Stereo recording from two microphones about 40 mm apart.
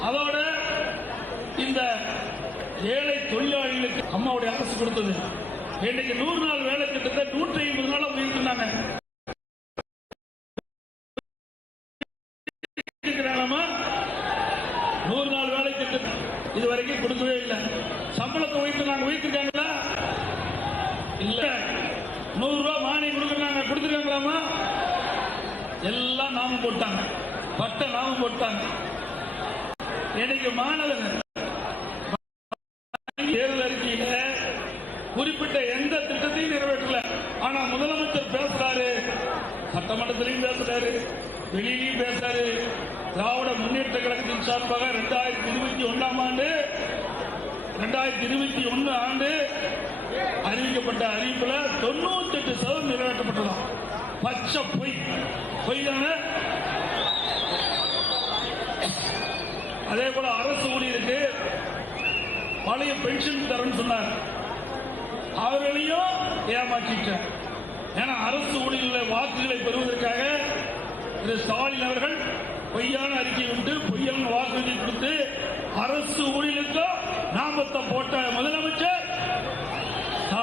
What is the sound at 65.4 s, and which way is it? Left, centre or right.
A man's voice, right.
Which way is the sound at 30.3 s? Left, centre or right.
Right.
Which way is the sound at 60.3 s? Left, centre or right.
Right.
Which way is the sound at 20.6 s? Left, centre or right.
Right.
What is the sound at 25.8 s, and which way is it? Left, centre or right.
A man's voice, right.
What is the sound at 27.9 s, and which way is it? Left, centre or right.
A man's voice, right.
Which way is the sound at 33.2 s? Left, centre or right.
Right.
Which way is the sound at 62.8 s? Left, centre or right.
Right.